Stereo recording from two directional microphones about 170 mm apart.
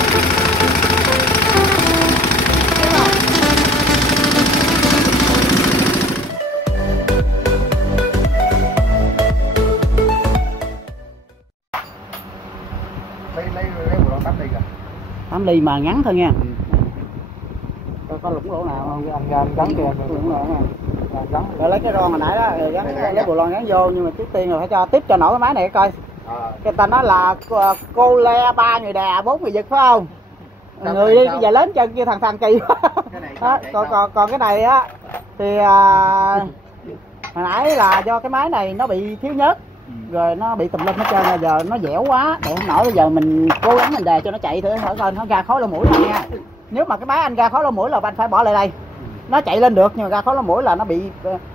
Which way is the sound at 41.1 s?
15° right (ahead or behind).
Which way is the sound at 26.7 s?
15° right (ahead or behind).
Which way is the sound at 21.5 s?
15° right (ahead or behind).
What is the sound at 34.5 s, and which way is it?
Speech, 15° right (ahead or behind).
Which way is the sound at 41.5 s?
5° right (ahead or behind).